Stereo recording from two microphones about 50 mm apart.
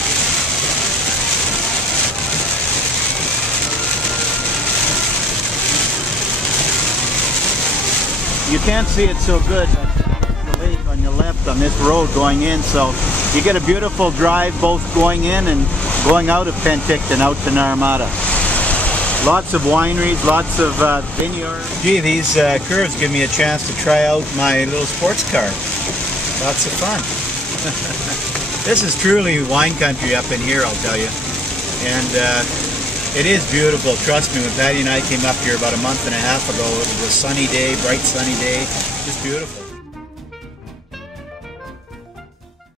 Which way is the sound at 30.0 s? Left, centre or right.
Centre.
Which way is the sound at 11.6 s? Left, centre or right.
Centre.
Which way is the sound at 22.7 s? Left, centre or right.
Centre.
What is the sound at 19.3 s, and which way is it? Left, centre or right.
Speech, right.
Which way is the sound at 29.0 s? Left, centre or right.
Centre.